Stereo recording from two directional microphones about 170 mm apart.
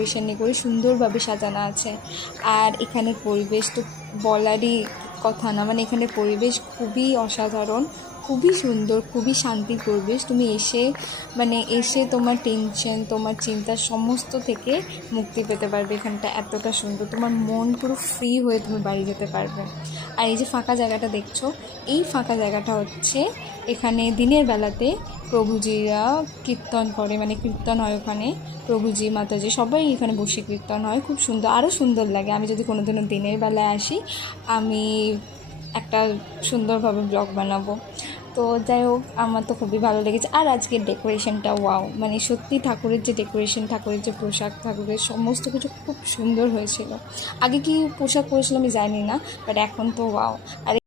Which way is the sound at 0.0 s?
25° left (ahead or behind).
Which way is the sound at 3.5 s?
30° left (ahead or behind).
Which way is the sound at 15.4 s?
25° left (ahead or behind).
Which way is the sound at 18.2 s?
20° left (ahead or behind).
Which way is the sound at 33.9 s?
30° left (ahead or behind).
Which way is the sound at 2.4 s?
30° left (ahead or behind).